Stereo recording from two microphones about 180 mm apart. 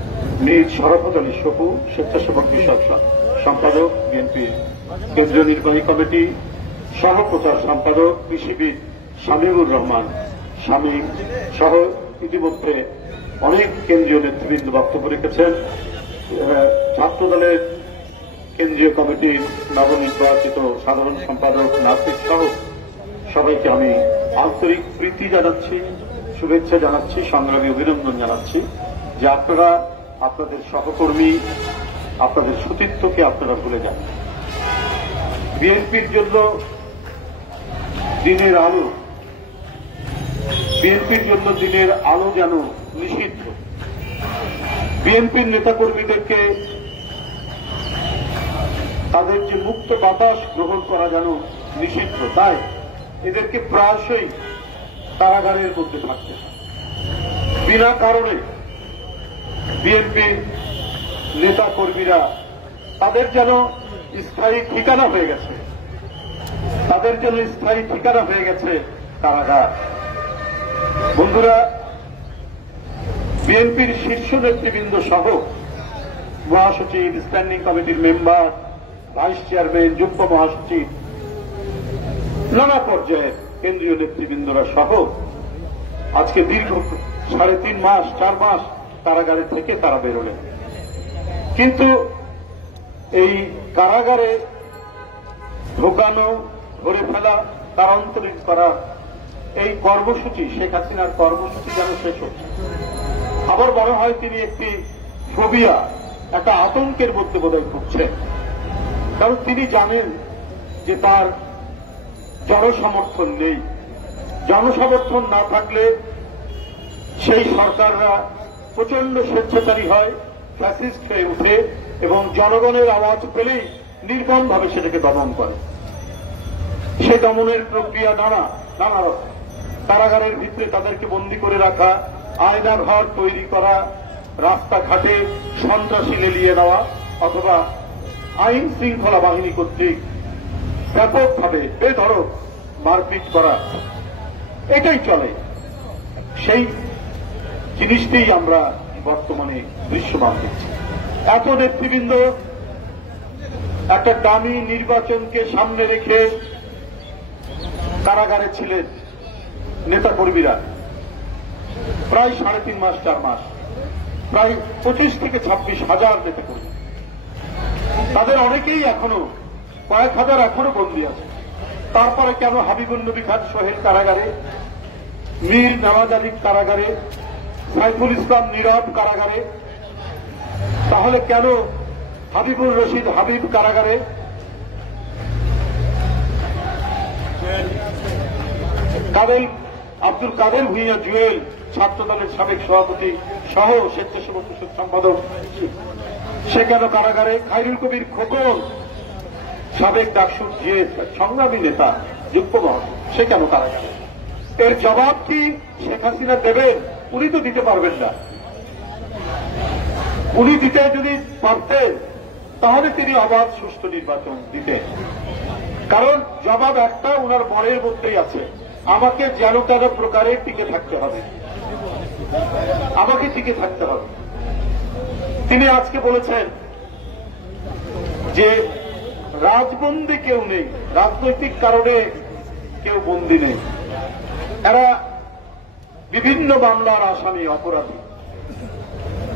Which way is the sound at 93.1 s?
35° right (ahead or behind).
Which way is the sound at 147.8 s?
35° right (ahead or behind).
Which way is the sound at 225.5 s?
40° right (ahead or behind).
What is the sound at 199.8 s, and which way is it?
A man's voice, 35° right (ahead or behind).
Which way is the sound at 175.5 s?
35° right (ahead or behind).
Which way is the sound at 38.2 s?
40° right (ahead or behind).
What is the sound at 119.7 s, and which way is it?
A man's voice, 35° right (ahead or behind).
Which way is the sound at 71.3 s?
35° right (ahead or behind).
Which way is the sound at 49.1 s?
35° right (ahead or behind).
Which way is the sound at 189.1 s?
35° right (ahead or behind).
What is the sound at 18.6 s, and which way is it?
A man's voice, 40° right (ahead or behind).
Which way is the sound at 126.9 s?
35° right (ahead or behind).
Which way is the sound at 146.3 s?
35° right (ahead or behind).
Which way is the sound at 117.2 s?
35° right (ahead or behind).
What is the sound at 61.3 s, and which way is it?
Speech, 40° right (ahead or behind).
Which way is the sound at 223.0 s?
35° right (ahead or behind).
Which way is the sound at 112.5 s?
35° right (ahead or behind).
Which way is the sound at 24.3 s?
40° right (ahead or behind).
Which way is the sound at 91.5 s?
35° right (ahead or behind).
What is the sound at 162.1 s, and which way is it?
A man's voice, 35° right (ahead or behind).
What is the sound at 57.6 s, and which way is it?
Speech, 35° right (ahead or behind).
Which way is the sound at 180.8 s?
35° right (ahead or behind).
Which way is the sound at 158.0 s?
35° right (ahead or behind).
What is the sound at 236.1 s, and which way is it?
A man's voice, 40° right (ahead or behind).